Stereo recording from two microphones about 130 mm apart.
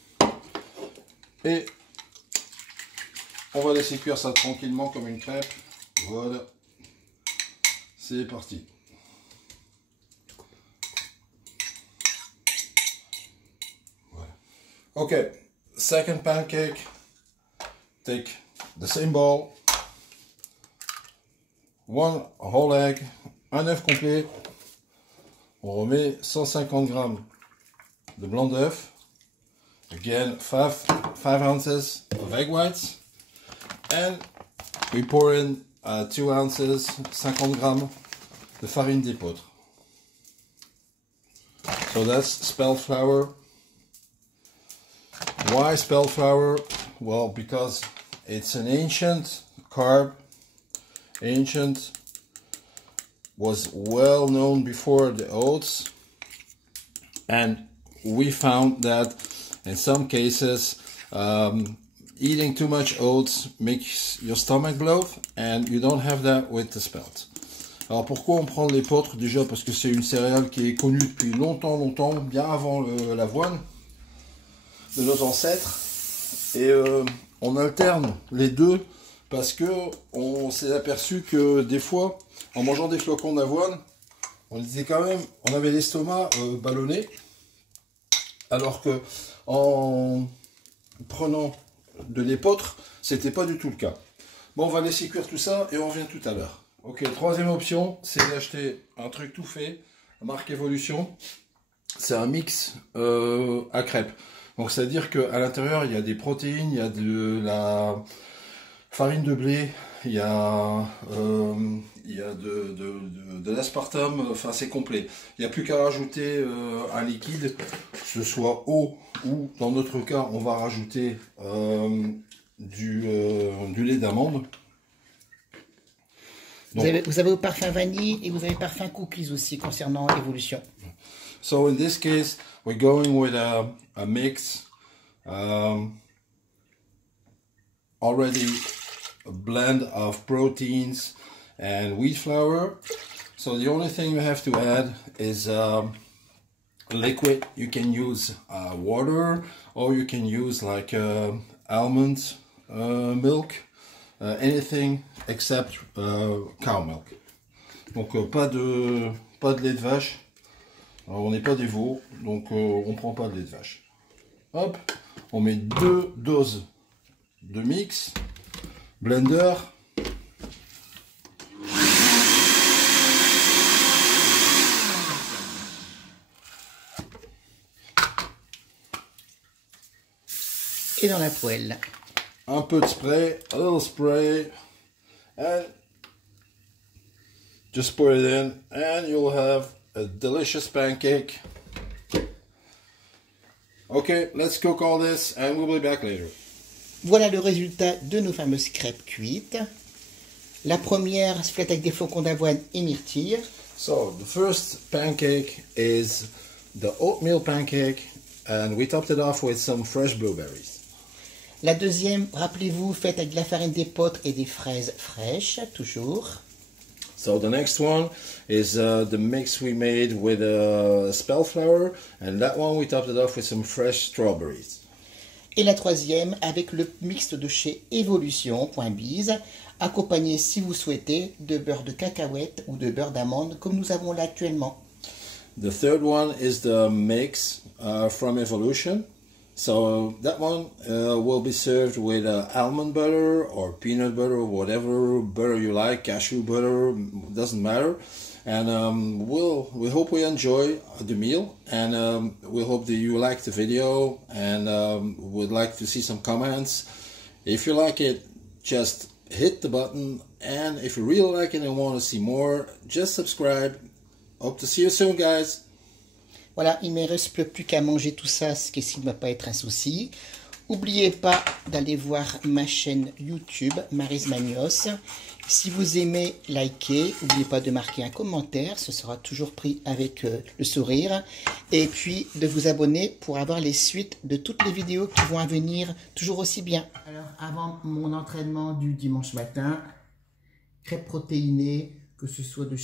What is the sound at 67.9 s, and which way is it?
Speech, 45° left (ahead or behind).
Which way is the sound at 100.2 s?
20° left (ahead or behind).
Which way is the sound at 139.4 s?
50° left (ahead or behind).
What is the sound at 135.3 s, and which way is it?
Speech, 65° left (ahead or behind).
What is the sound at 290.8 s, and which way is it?
Speech, 5° left (ahead or behind).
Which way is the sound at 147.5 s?
65° left (ahead or behind).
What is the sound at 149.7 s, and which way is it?
Speech, 70° left (ahead or behind).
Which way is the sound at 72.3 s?
35° left (ahead or behind).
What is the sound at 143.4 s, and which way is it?
Speech, 35° left (ahead or behind).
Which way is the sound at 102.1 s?
25° left (ahead or behind).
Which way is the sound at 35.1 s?
50° left (ahead or behind).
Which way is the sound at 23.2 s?
20° left (ahead or behind).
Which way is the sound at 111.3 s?
20° left (ahead or behind).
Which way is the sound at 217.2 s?
20° left (ahead or behind).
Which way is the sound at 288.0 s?
5° left (ahead or behind).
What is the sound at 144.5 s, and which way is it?
Speech, 55° left (ahead or behind).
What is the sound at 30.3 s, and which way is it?
Speech, 30° left (ahead or behind).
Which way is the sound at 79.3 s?
55° left (ahead or behind).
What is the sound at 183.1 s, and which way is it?
Speech, 65° left (ahead or behind).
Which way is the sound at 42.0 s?
35° left (ahead or behind).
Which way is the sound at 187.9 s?
50° left (ahead or behind).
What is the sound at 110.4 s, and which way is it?
Speech, 35° left (ahead or behind).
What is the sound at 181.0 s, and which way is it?
Speech, 10° right (ahead or behind).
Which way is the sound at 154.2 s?
40° left (ahead or behind).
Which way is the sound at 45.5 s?
30° left (ahead or behind).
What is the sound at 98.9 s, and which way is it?
Speech, centre (ahead or behind).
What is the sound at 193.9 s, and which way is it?
Speech, 90° left.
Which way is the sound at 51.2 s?
35° left (ahead or behind).